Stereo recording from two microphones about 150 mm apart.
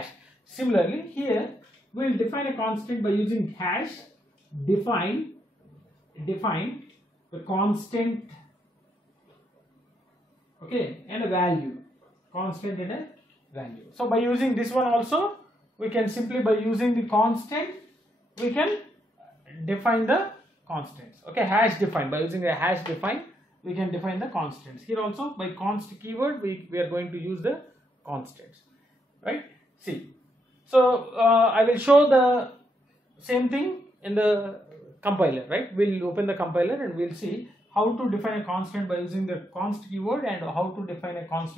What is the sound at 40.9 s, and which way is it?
A man's voice, 20° left (ahead or behind).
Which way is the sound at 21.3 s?
15° right (ahead or behind).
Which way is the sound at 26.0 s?
20° right (ahead or behind).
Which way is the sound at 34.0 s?
10° right (ahead or behind).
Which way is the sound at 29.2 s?
5° right (ahead or behind).